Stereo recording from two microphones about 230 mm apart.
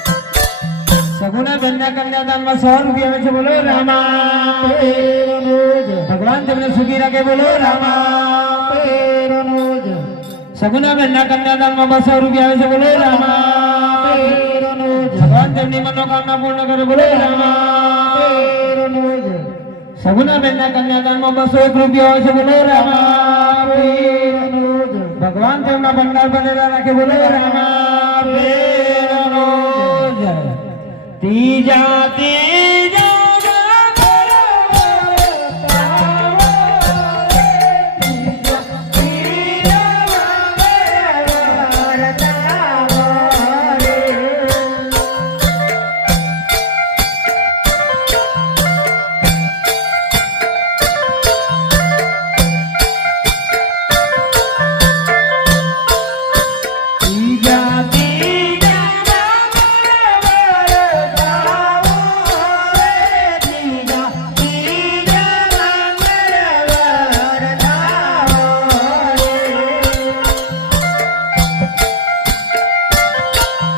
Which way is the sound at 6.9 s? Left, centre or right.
Centre.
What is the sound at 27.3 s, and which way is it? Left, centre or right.
Music, centre.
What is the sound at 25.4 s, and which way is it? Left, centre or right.
Speech, centre.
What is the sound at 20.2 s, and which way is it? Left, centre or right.
A man's voice, centre.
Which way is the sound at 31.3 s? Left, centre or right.
Left.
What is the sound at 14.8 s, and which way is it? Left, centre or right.
Music, centre.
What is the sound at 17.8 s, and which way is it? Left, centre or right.
Chant, centre.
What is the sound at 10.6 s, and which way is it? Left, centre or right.
A man's voice, centre.